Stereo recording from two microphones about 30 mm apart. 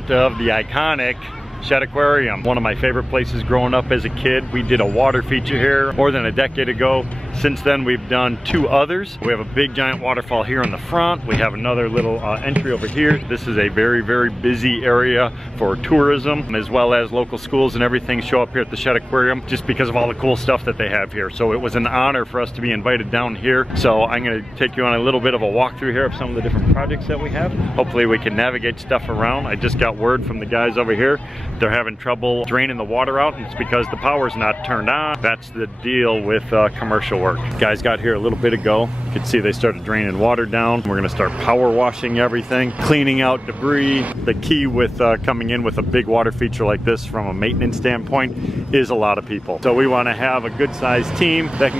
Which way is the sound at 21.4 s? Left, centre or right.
Left.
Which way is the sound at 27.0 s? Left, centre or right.
Left.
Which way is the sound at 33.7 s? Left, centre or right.
Centre.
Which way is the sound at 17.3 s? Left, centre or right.
Centre.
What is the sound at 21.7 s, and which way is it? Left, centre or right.
Speech, centre.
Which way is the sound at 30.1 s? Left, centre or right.
Centre.